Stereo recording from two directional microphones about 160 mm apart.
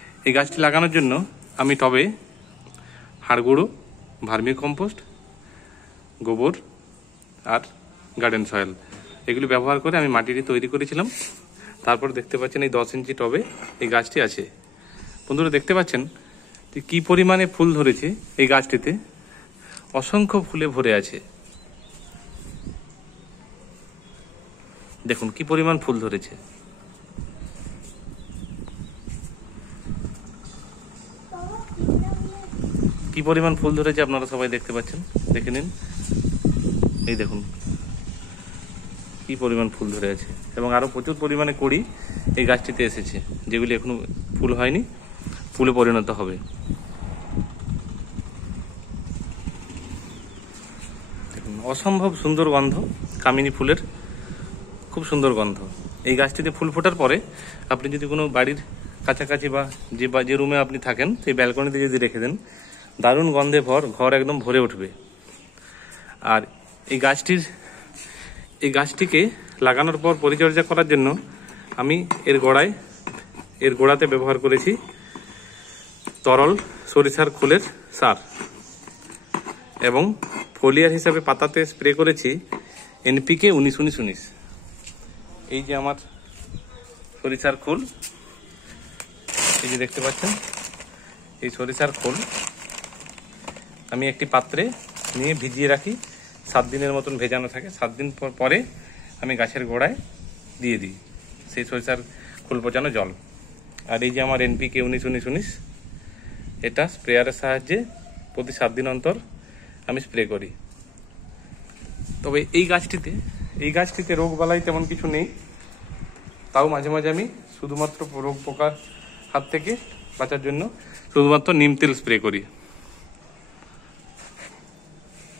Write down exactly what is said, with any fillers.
এই গাছটি লাগানোর জন্য আমি টবে হাড় গুঁড়ো, ভার্মি কম্পোস্ট, গোবর আর গার্ডেন সয়েল এগুলি ব্যবহার করে আমি মাটিটি তৈরি করেছিলাম। তারপর দেখতে পাচ্ছেন এই দশ ইঞ্চি টবে এই গাছটি আছে। বন্ধুরা দেখতে পাচ্ছেন যে কী পরিমাণে ফুল ধরেছে এই গাছটিতে, অসংখ্য ফুলে ভরে আছে। দেখুন কি পরিমাণ ফুল ধরেছে। কি পরিমাণ ফুল ধরেছে আপনারা সবাই দেখতে পাচ্ছেন, দেখে নিন। এই দেখুন কি পরিমাণ ফুল ধরে আছে এবং আরো প্রচুর পরিমাণে কড়ি এই গাছটিতে এসেছে, যেগুলি এখনো ফুল হয়নি, ফুলে পরিণত হবে। দেখুন অসম্ভব সুন্দর গন্ধ কামিনী ফুলের, খুব সুন্দর গন্ধ। এই গাছটিতে ফুল ফোটার পরে আপনি যদি কোনো বাড়ির কাছাকাছি বা যে বা যে রুমে আপনি থাকেন সেই ব্যালকনিতে যদি রেখে দেন, দারুণ গন্ধে ভর ঘর একদম ভরে উঠবে। আর এই গাছটির এই গাছটিকে লাগানোর পর পরিচর্যা করার জন্য আমি এর গোড়ায় এর গোড়াতে ব্যবহার করেছি তরল সরিষার খোলের সার এবং ফলিয়ার হিসাবে পাতাতে স্প্রে করেছি এনপিকে উনিশ উনিশ উনিশ। এই যে আমার সরিষার খোল, এই যে দেখতে পাচ্ছেন এই সরিষার খোল আমি একটি পাত্রে নিয়ে ভিজিয়ে রাখি, সাত দিনের মতন ভেজানো থাকে। সাত দিন পরে আমি গাছের গোড়ায় দিয়ে দিই সেই সরিষার খোল পচানো জল। আর এই যে আমার এনপিকে উনিশ উনিশ উনিশ, এটা স্প্রেয়ারের সাহায্যে প্রতি সাত দিন অন্তর আমি স্প্রে করি। তবে এই গাছটিতে এই গাছটিতে রোগ বালাই তেমন কিছু নেই, তাও মাঝে মাঝে আমি শুধুমাত্র রোগ পোকার হাত থেকে বাঁচার জন্য শুধুমাত্র নিম তেল স্প্রে করি।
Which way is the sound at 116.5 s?
Centre (ahead or behind).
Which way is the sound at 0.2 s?
10° left (ahead or behind).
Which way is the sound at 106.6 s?
5° right (ahead or behind).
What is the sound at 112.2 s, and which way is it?
Speech, 5° right (ahead or behind).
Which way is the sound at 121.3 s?
Centre (ahead or behind).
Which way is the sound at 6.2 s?
Centre (ahead or behind).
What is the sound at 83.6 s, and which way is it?
Speech, 25° right (ahead or behind).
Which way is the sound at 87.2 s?
10° right (ahead or behind).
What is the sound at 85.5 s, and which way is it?
A man's voice, 10° right (ahead or behind).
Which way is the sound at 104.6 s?
5° right (ahead or behind).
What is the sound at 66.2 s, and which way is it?
A man's voice, 10° right (ahead or behind).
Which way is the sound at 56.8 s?
Centre (ahead or behind).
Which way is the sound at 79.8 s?
15° right (ahead or behind).